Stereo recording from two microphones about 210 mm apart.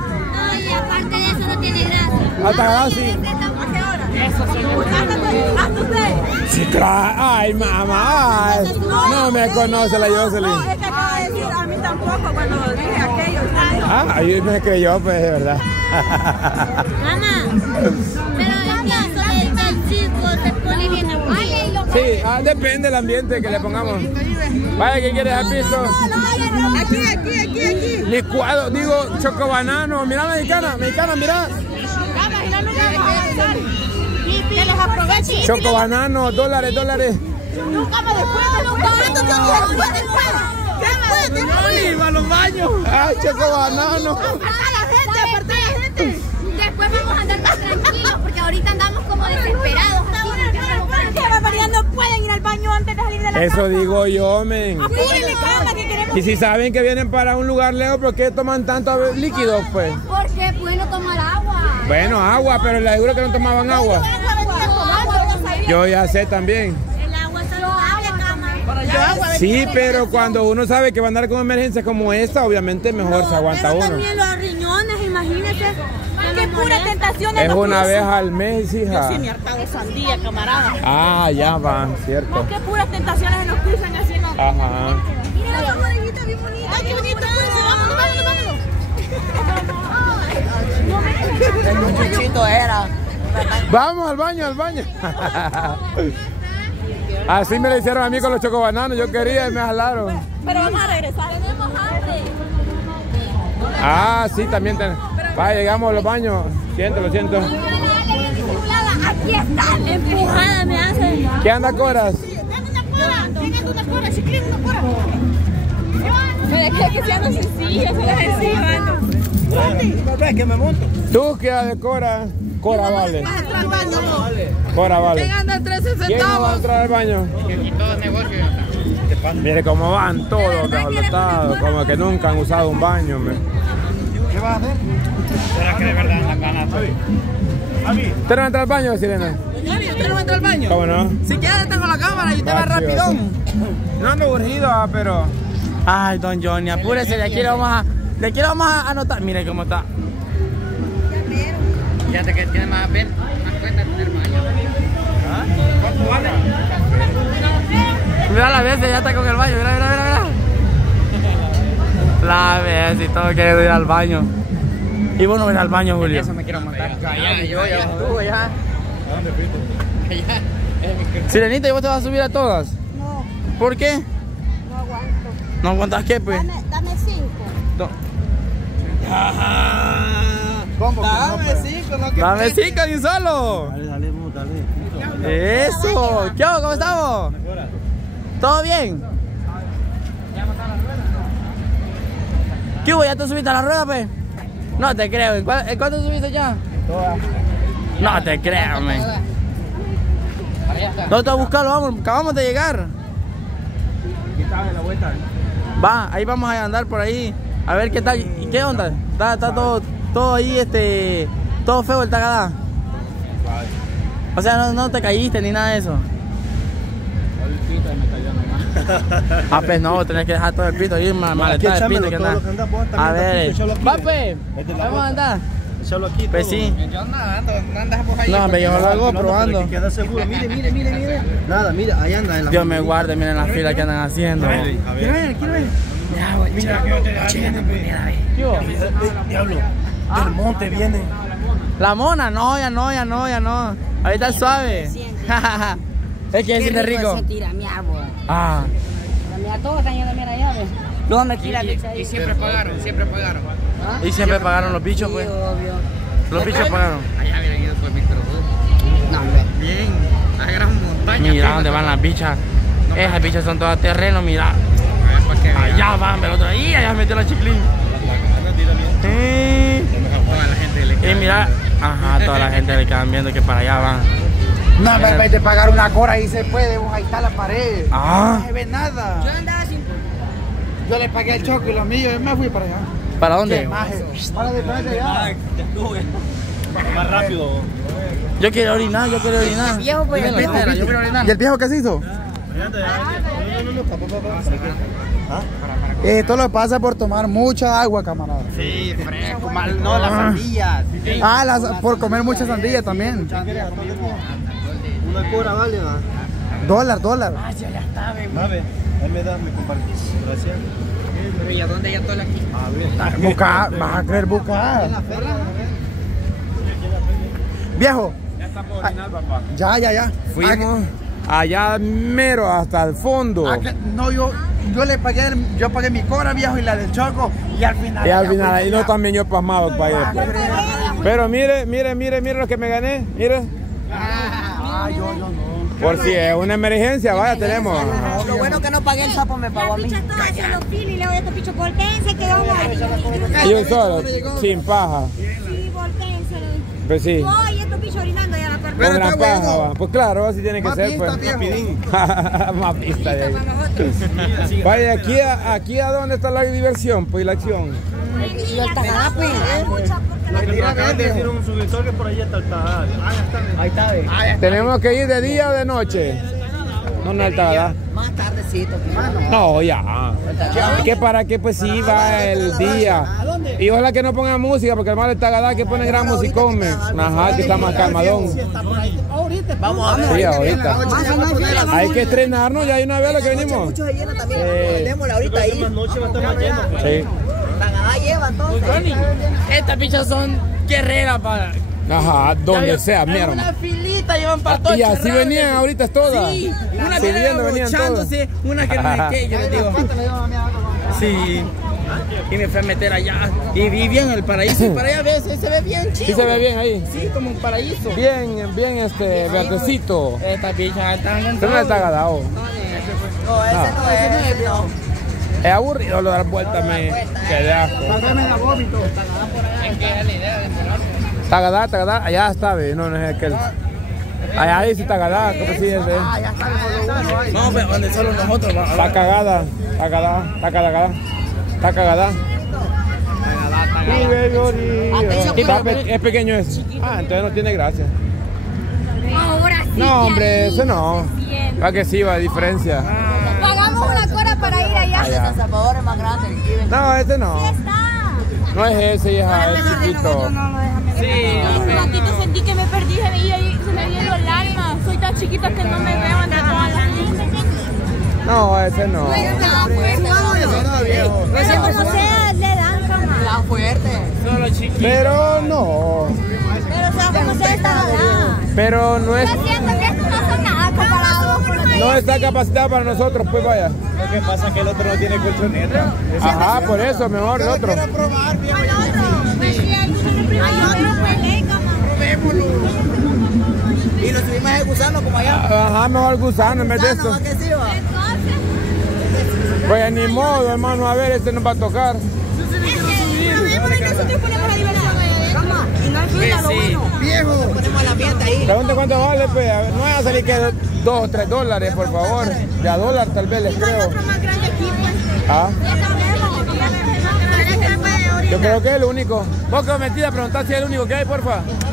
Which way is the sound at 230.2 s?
55° right (ahead or behind).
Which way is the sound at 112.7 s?
55° left (ahead or behind).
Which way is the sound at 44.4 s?
55° right (ahead or behind).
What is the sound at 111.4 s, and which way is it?
Speech, 15° right (ahead or behind).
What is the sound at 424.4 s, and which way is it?
Speech, 5° right (ahead or behind).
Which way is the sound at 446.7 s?
15° right (ahead or behind).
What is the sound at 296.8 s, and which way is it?
Speech, 20° right (ahead or behind).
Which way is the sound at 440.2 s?
20° right (ahead or behind).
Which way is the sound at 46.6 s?
50° right (ahead or behind).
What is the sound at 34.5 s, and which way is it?
Speech, 15° left (ahead or behind).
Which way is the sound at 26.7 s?
50° left (ahead or behind).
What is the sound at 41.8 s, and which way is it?
Speech, 60° right (ahead or behind).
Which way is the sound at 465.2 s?
20° right (ahead or behind).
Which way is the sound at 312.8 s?
30° right (ahead or behind).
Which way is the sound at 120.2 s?
50° left (ahead or behind).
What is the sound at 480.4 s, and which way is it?
Hubbub, 55° right (ahead or behind).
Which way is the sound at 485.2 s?
25° right (ahead or behind).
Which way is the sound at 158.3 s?
5° right (ahead or behind).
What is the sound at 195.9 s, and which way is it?
Speech, 25° right (ahead or behind).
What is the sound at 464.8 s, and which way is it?
Speech, 20° right (ahead or behind).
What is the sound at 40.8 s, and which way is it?
Hubbub, 40° left (ahead or behind).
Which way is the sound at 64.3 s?
15° left (ahead or behind).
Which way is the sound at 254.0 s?
5° right (ahead or behind).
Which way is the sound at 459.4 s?
30° left (ahead or behind).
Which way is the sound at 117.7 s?
30° left (ahead or behind).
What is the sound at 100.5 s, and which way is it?
A woman's voice, 30° left (ahead or behind).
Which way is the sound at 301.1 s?
15° right (ahead or behind).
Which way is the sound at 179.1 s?
35° right (ahead or behind).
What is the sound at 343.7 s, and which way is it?
Speech, 25° right (ahead or behind).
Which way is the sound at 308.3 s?
35° right (ahead or behind).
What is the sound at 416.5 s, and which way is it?
Speech, 30° right (ahead or behind).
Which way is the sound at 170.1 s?
40° right (ahead or behind).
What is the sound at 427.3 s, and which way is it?
Speech, 55° left (ahead or behind).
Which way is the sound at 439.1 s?
40° left (ahead or behind).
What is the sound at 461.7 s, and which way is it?
Hubbub, 35° left (ahead or behind).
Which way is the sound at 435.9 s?
45° right (ahead or behind).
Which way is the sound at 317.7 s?
10° right (ahead or behind).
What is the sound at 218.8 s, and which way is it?
Speech, 50° left (ahead or behind).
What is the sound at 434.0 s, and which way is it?
Speech, 30° right (ahead or behind).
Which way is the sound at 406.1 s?
30° left (ahead or behind).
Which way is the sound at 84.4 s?
30° right (ahead or behind).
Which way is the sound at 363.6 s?
40° right (ahead or behind).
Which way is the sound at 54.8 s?
30° left (ahead or behind).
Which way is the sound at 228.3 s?
20° right (ahead or behind).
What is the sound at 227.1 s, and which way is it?
Speech, 30° right (ahead or behind).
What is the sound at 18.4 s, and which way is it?
Music, 60° right (ahead or behind).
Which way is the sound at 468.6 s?
10° right (ahead or behind).